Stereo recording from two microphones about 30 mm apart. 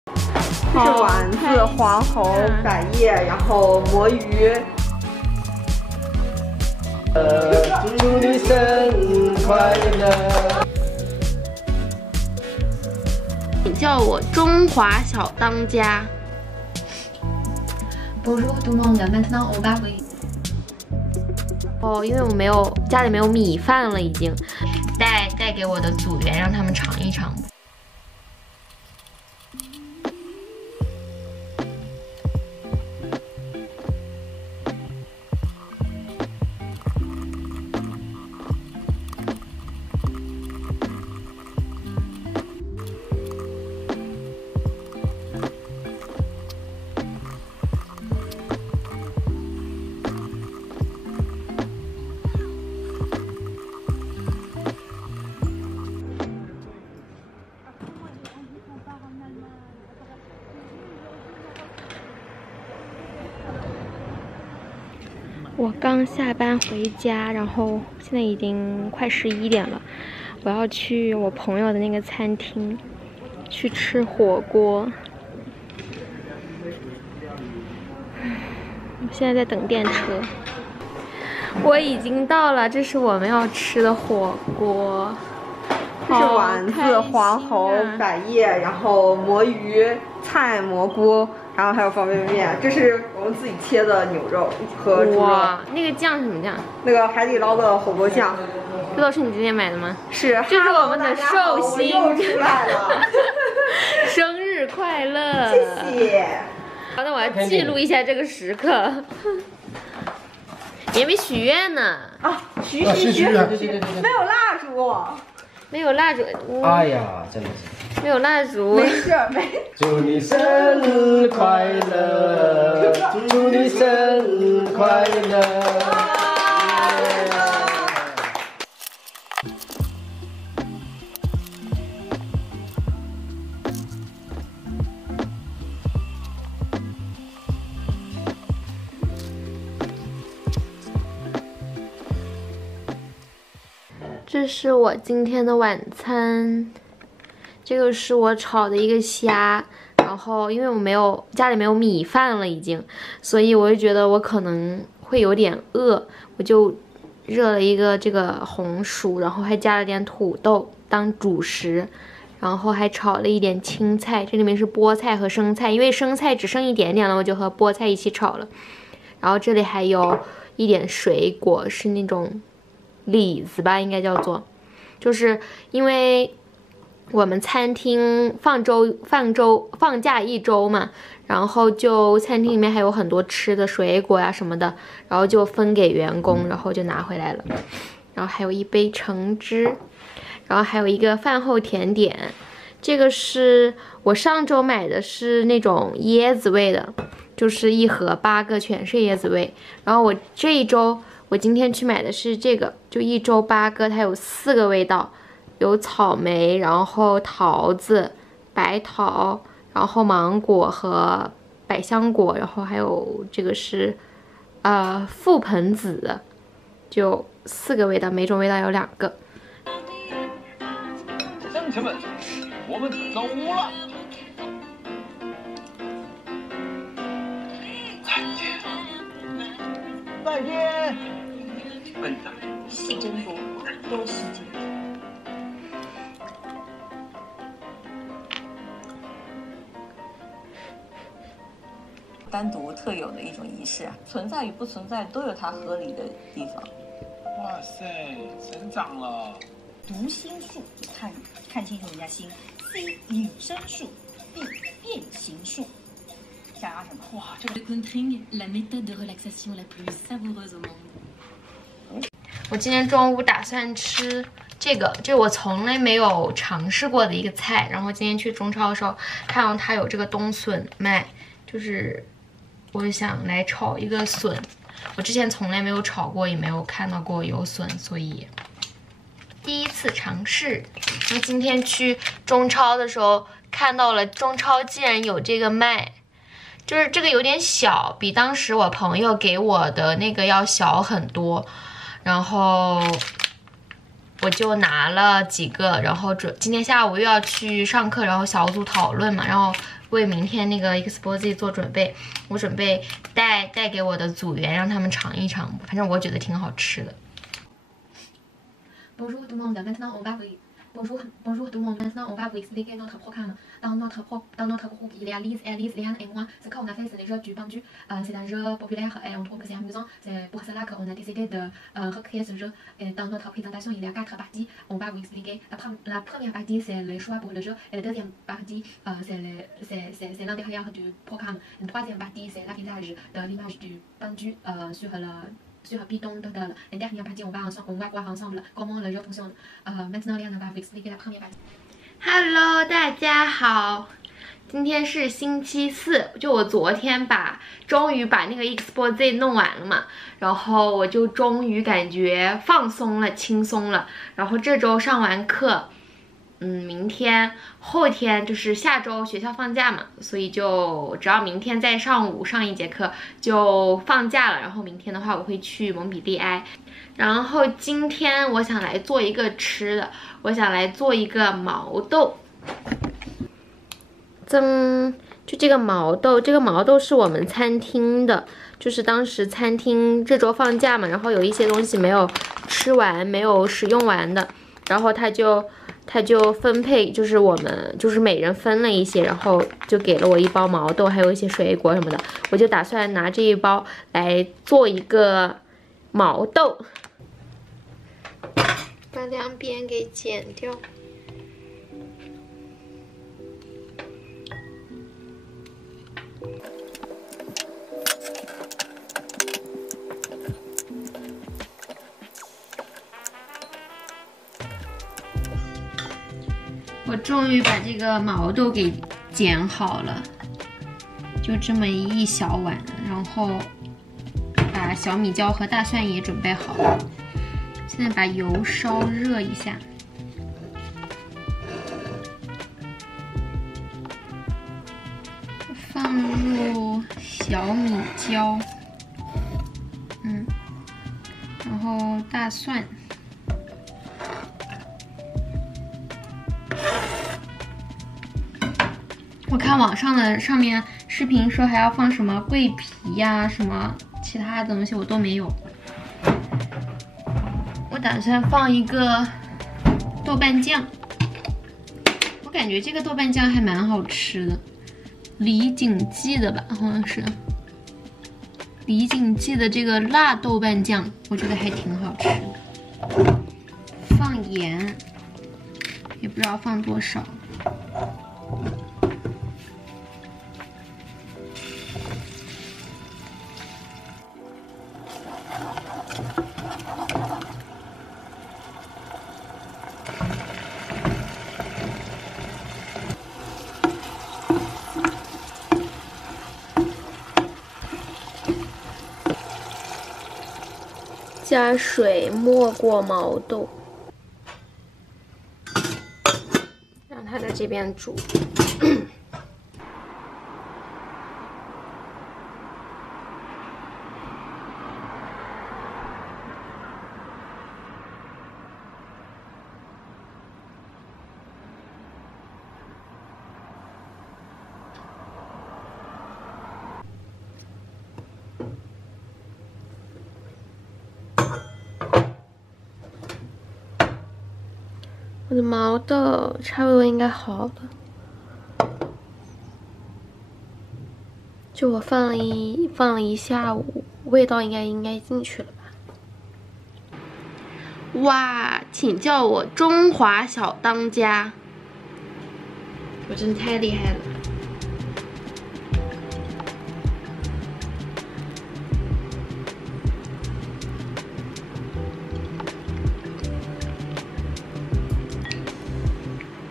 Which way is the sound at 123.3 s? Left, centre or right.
Centre.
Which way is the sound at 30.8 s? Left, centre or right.
Centre.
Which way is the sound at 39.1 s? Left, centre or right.
Centre.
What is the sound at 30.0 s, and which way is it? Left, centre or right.
Power windows, centre.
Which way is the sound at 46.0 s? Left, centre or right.
Centre.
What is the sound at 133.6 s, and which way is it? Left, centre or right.
Squish, centre.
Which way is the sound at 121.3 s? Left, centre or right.
Centre.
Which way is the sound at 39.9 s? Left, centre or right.
Centre.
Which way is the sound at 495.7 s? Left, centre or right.
Centre.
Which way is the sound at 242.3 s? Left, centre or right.
Left.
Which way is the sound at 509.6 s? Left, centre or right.
Centre.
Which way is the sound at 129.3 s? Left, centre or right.
Centre.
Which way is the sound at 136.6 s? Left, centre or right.
Right.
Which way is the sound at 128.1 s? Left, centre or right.
Centre.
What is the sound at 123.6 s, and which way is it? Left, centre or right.
Music, left.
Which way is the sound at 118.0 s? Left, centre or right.
Centre.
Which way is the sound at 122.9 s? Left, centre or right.
Centre.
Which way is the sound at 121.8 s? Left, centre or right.
Centre.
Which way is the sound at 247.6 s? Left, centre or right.
Left.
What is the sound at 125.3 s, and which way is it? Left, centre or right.
A woman's voice, centre.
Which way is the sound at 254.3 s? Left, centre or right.
Left.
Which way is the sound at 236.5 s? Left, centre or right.
Centre.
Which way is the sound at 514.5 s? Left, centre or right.
Centre.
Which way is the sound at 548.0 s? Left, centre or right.
Right.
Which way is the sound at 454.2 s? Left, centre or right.
Centre.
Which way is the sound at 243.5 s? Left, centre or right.
Left.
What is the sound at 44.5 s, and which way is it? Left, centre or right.
Music, centre.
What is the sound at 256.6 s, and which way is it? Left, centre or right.
A woman's voice, left.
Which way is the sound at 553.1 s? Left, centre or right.
Right.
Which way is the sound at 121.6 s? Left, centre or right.
Left.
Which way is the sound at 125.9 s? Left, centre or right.
Centre.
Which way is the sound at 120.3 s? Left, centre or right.
Centre.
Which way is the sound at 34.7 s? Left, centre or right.
Centre.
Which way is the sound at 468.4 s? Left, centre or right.
Centre.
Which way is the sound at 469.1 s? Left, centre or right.
Centre.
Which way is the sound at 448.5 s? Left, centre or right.
Centre.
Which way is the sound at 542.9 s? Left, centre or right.
Centre.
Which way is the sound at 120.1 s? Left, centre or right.
Centre.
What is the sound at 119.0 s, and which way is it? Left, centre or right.
Speech, right.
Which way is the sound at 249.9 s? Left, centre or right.
Left.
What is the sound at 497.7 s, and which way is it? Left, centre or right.
Water, centre.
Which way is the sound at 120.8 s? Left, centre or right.
Centre.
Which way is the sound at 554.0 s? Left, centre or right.
Centre.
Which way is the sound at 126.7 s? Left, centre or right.
Centre.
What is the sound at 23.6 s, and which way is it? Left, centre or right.
Speech, centre.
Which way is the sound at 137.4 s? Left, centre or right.
Centre.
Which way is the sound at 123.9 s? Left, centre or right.
Centre.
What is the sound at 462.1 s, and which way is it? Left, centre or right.
A woman's voice, centre.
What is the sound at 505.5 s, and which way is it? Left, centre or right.
Clink, centre.